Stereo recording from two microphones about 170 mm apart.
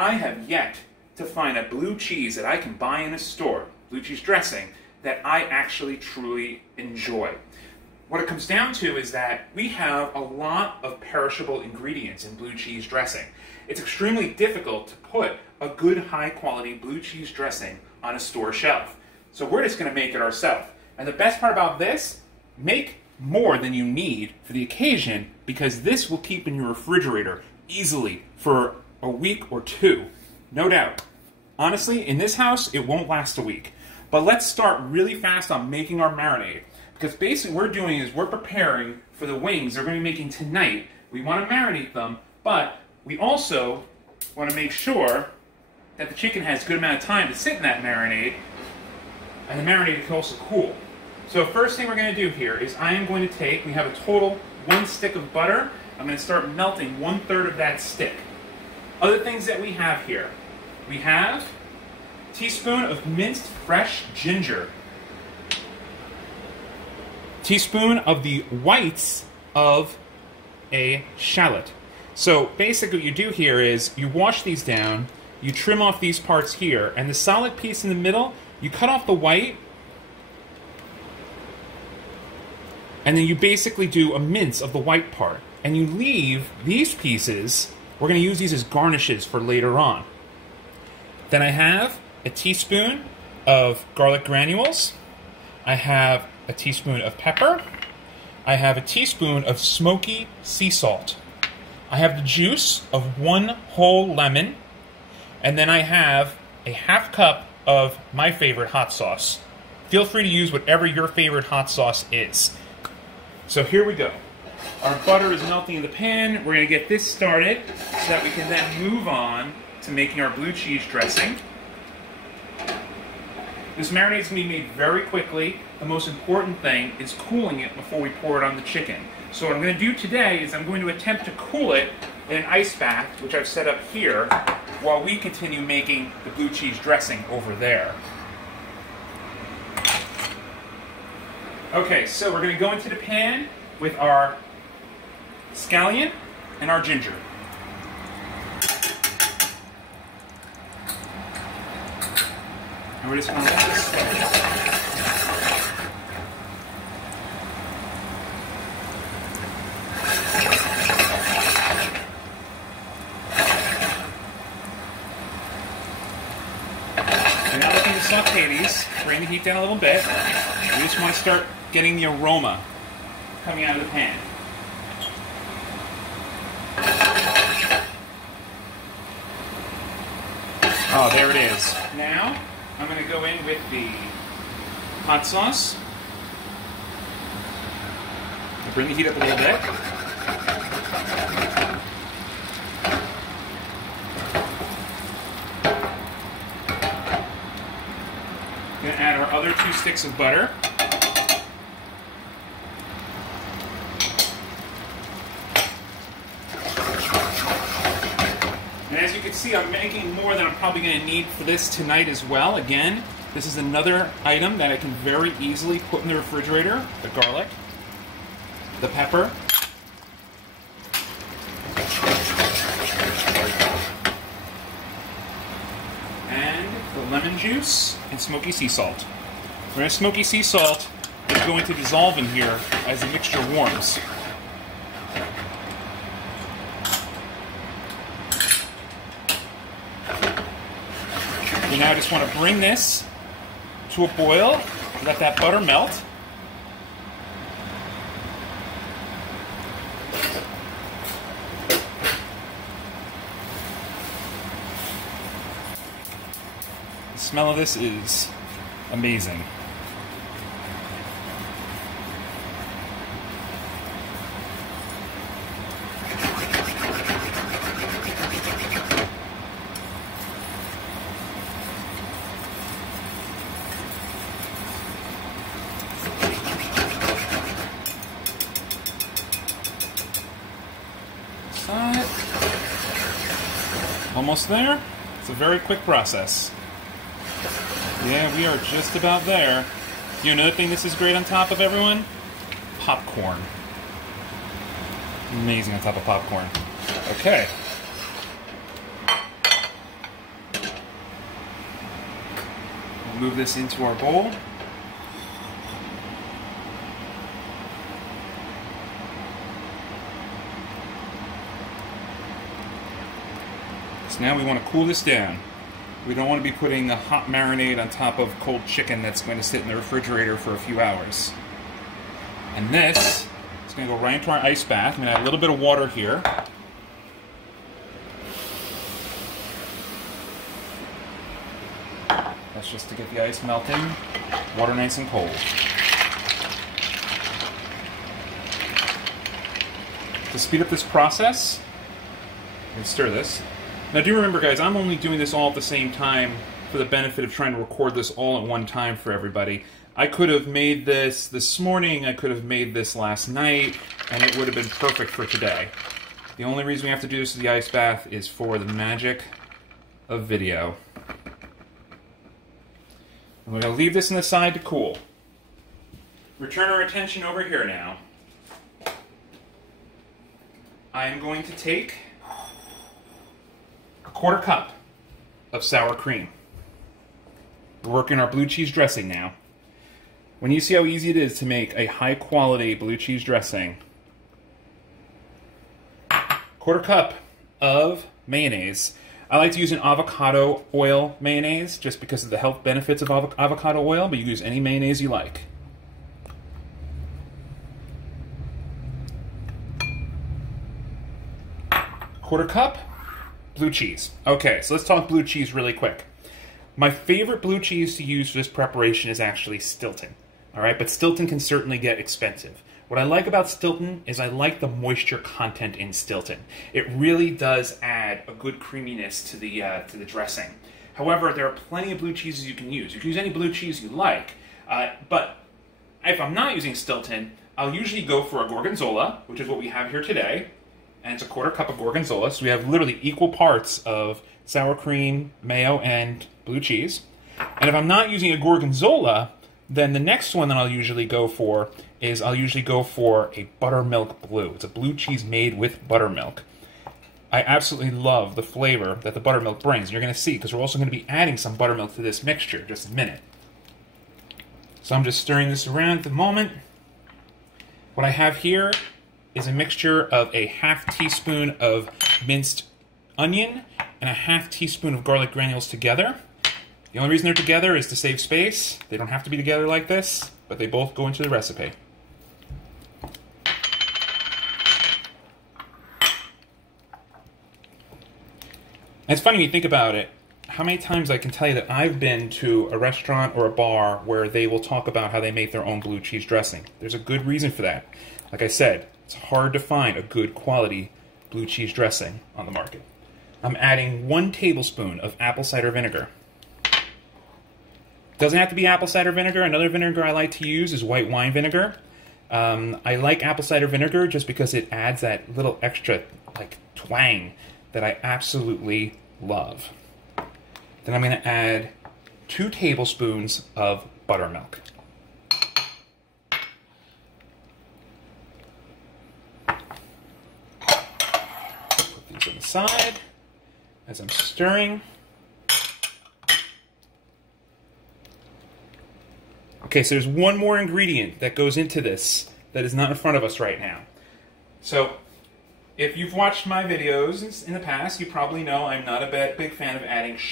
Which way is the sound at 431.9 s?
20° right (ahead or behind).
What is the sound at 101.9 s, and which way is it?
Speech, 35° right (ahead or behind).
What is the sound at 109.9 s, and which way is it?
Speech, 40° right (ahead or behind).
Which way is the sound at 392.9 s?
50° right (ahead or behind).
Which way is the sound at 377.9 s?
40° right (ahead or behind).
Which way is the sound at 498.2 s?
60° right (ahead or behind).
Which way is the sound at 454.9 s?
40° right (ahead or behind).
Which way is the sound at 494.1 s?
60° right (ahead or behind).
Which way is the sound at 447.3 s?
40° right (ahead or behind).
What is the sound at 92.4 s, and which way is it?
Speech, 50° right (ahead or behind).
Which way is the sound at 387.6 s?
50° right (ahead or behind).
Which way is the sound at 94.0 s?
55° right (ahead or behind).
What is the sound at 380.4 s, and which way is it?
Speech, 50° right (ahead or behind).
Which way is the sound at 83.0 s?
45° right (ahead or behind).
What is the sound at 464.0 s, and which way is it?
Speech, 50° right (ahead or behind).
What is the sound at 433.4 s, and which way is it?
Speech, 40° right (ahead or behind).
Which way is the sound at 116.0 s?
90° right.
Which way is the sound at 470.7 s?
50° right (ahead or behind).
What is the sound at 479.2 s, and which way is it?
Speech, 50° right (ahead or behind).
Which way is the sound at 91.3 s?
60° right (ahead or behind).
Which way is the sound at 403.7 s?
65° right (ahead or behind).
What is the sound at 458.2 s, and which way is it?
Speech, 45° right (ahead or behind).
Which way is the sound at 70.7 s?
50° right (ahead or behind).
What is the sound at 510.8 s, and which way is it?
Speech, 60° right (ahead or behind).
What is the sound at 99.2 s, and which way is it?
Speech, 40° right (ahead or behind).